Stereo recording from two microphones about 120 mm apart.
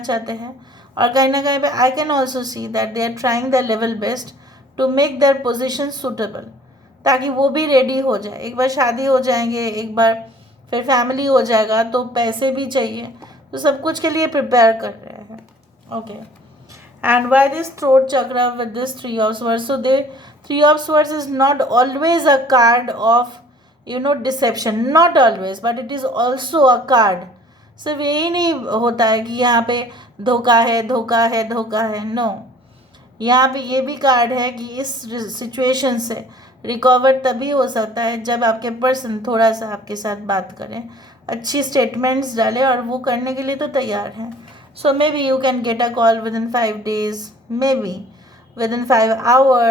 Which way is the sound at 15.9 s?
50° right (ahead or behind).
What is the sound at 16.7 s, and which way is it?
A woman's voice, 15° right (ahead or behind).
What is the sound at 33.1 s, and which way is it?
A woman's voice, 35° right (ahead or behind).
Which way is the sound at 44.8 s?
45° right (ahead or behind).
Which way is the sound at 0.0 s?
35° right (ahead or behind).